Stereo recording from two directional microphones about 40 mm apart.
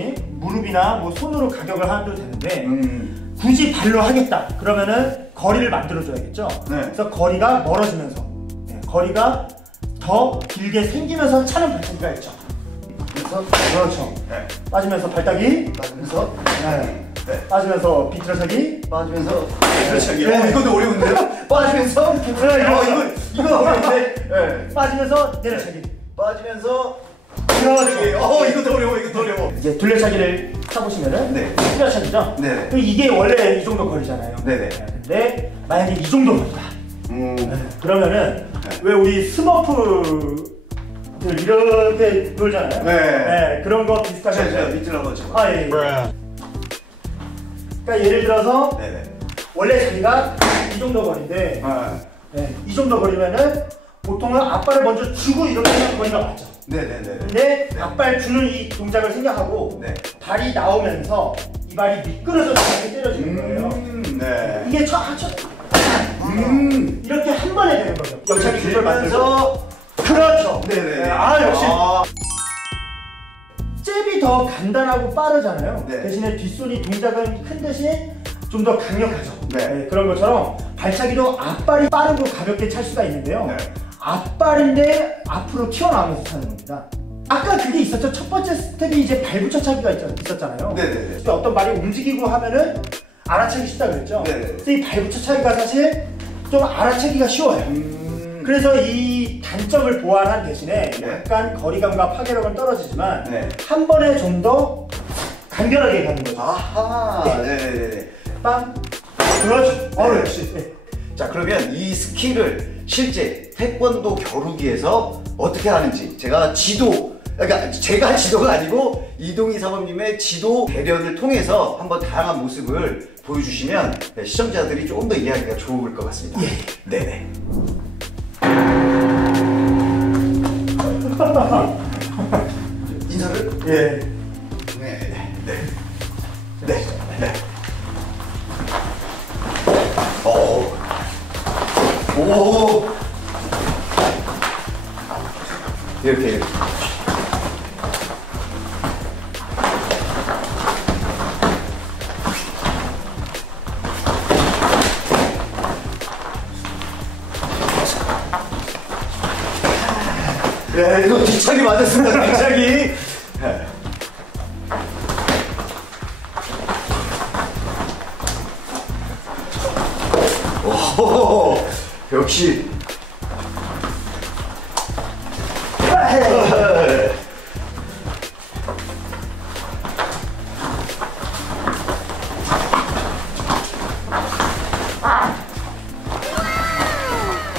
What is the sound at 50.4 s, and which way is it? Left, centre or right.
Tap, right.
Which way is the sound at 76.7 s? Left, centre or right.
Right.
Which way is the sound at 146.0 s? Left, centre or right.
Right.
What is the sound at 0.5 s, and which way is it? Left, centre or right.
A woman's voice, right.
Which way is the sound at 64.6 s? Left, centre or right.
Right.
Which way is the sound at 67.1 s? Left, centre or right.
Right.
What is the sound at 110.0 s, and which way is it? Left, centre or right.
Speech, right.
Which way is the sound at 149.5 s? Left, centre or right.
Right.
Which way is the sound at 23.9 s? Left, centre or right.
Right.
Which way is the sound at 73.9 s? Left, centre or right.
Right.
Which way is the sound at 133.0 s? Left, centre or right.
Right.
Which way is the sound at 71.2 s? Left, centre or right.
Right.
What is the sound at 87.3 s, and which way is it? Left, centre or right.
Speech, right.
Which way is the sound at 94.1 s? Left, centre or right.
Right.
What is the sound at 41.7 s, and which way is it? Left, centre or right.
Speech, right.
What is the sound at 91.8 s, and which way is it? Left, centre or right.
Speech, right.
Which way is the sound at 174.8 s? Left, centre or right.
Right.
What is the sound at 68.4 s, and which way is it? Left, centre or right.
Speech, right.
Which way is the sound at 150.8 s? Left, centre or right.
Right.